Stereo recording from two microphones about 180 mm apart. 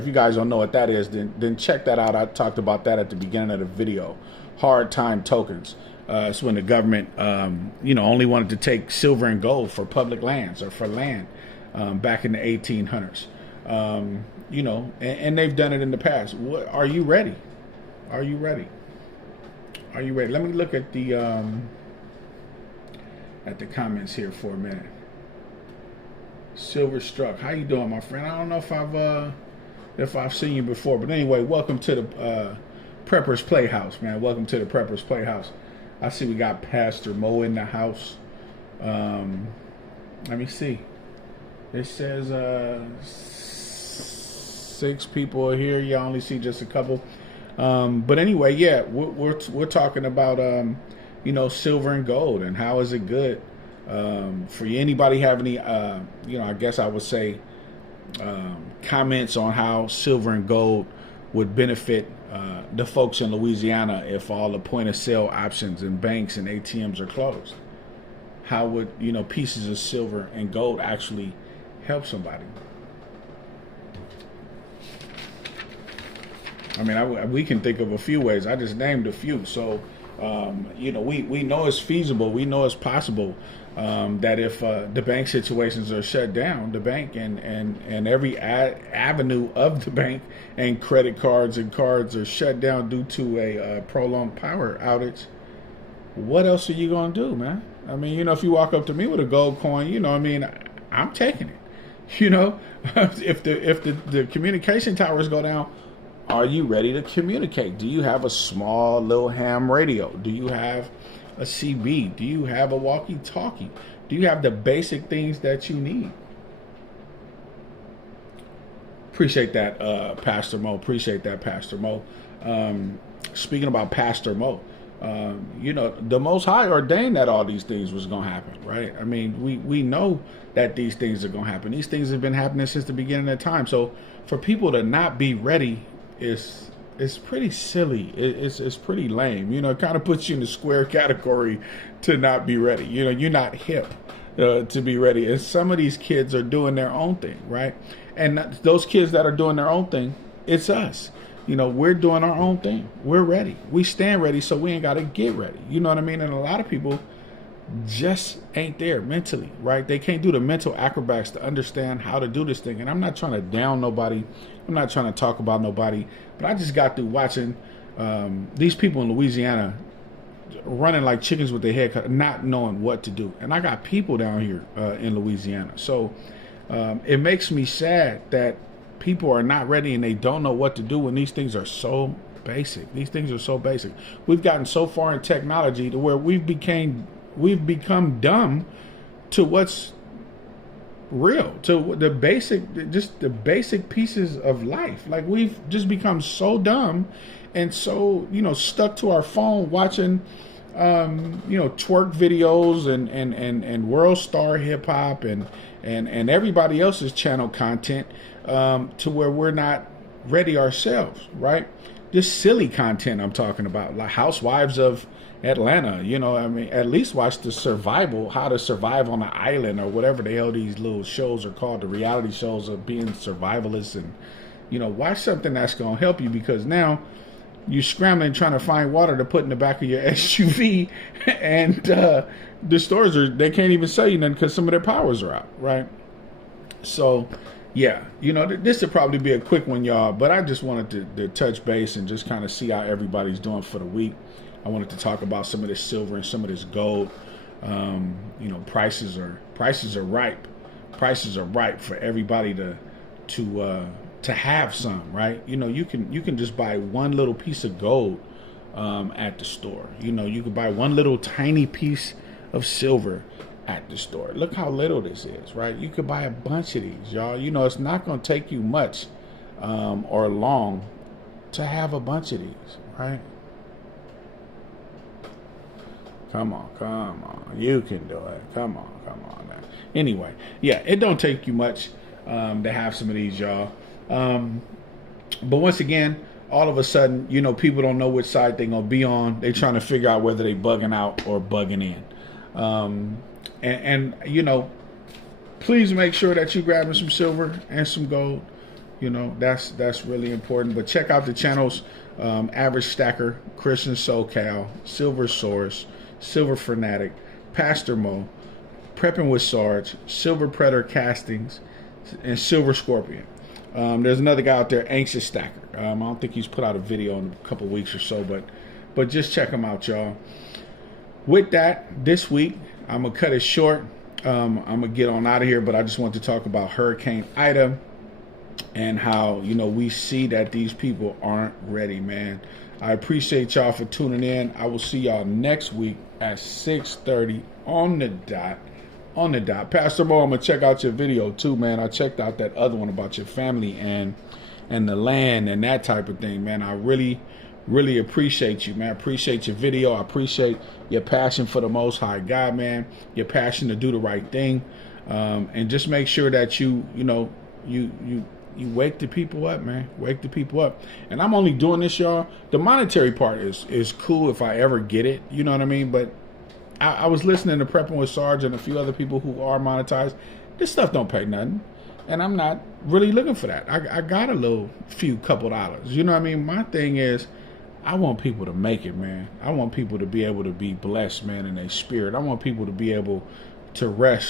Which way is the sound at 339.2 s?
50° left (ahead or behind).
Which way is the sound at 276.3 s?
25° left (ahead or behind).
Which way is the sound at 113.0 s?
50° left (ahead or behind).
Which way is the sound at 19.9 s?
55° left (ahead or behind).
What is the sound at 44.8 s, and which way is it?
Speech, 25° left (ahead or behind).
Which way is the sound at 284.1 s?
45° left (ahead or behind).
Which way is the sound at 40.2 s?
60° left (ahead or behind).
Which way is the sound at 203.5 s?
40° left (ahead or behind).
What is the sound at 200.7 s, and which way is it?
Speech, 50° left (ahead or behind).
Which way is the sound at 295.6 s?
60° left (ahead or behind).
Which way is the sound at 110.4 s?
45° left (ahead or behind).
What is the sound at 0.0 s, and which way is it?
A man's voice, 25° left (ahead or behind).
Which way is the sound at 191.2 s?
45° left (ahead or behind).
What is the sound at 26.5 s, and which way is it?
Speech, 55° left (ahead or behind).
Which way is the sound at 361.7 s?
35° left (ahead or behind).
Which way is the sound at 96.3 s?
45° left (ahead or behind).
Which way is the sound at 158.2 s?
40° left (ahead or behind).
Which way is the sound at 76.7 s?
60° left (ahead or behind).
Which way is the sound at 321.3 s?
50° left (ahead or behind).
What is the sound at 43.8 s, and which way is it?
Hiss, 45° left (ahead or behind).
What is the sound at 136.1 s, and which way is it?
Speech, 50° left (ahead or behind).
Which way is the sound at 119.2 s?
55° left (ahead or behind).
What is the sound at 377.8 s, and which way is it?
A man's voice, 35° left (ahead or behind).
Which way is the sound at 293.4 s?
45° left (ahead or behind).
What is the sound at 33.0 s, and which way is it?
Speech, 55° left (ahead or behind).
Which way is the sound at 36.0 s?
65° left (ahead or behind).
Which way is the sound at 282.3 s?
60° left (ahead or behind).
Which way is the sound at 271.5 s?
25° left (ahead or behind).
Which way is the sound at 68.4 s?
55° left (ahead or behind).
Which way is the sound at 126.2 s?
35° left (ahead or behind).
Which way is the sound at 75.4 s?
75° left (ahead or behind).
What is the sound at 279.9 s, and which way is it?
Speech, 35° left (ahead or behind).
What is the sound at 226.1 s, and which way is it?
Speech, 50° left (ahead or behind).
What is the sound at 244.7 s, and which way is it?
Speech, 45° left (ahead or behind).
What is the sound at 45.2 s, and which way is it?
A man's voice, 25° left (ahead or behind).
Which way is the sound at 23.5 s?
55° left (ahead or behind).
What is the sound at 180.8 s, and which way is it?
Speech, 35° left (ahead or behind).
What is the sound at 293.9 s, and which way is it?
Speech, 55° left (ahead or behind).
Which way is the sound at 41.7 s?
70° left (ahead or behind).